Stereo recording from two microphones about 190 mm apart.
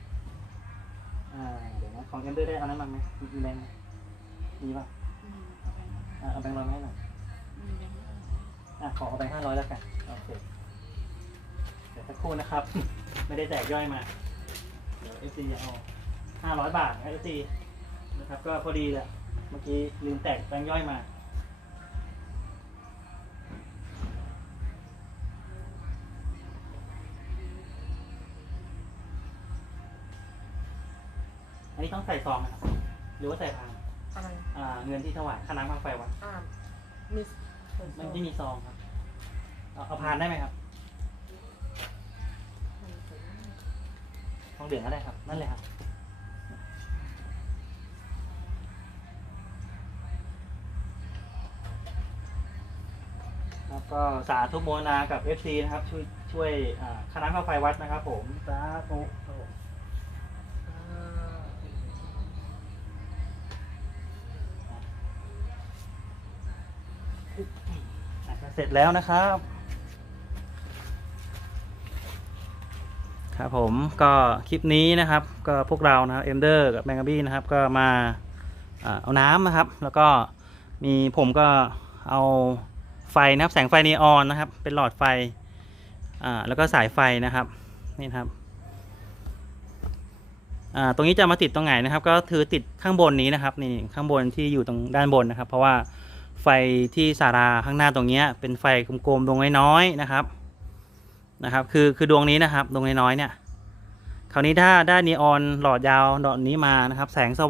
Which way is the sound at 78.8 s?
20° right (ahead or behind).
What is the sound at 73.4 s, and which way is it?
Speech, 5° right (ahead or behind).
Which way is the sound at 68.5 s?
15° right (ahead or behind).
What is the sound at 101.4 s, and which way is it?
Speech, centre (ahead or behind).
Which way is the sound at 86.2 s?
Centre (ahead or behind).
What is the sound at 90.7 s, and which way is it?
Speech, centre (ahead or behind).